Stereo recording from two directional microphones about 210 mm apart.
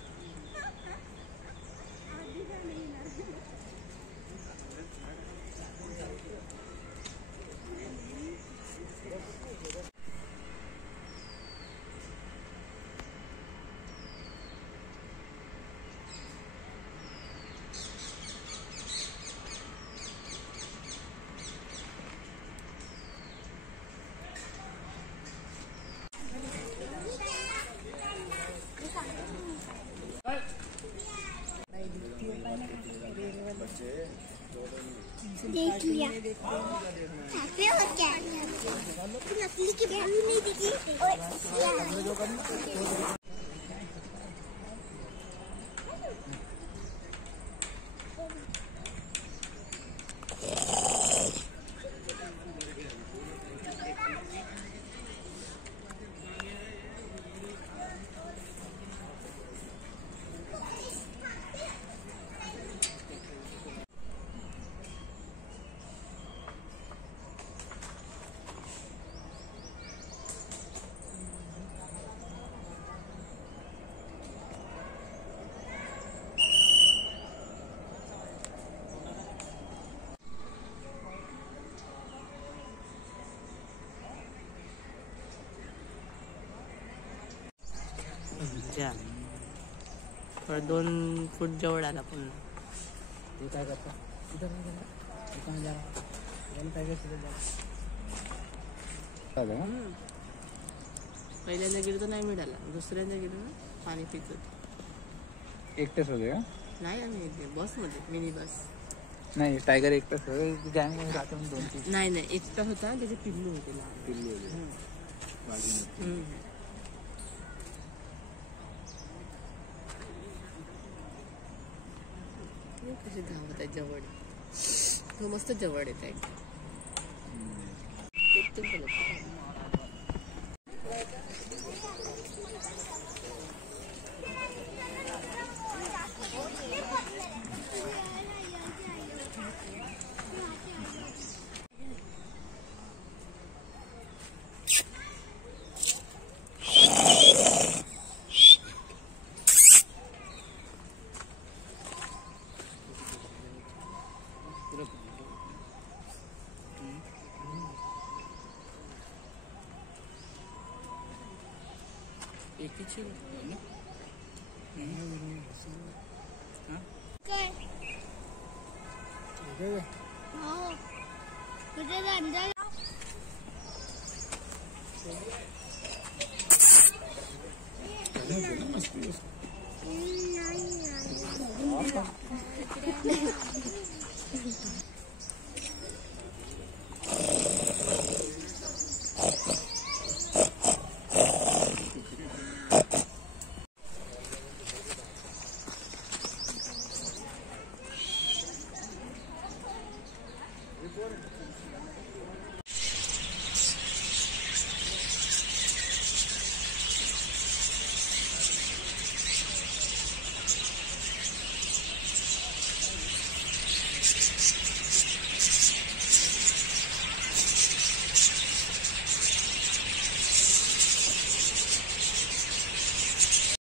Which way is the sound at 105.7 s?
50° left (ahead or behind).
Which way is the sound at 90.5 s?
25° left (ahead or behind).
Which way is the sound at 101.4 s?
55° right (ahead or behind).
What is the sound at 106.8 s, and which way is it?
A woman's voice, 55° right (ahead or behind).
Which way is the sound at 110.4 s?
15° left (ahead or behind).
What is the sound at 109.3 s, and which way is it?
Speech, 55° left (ahead or behind).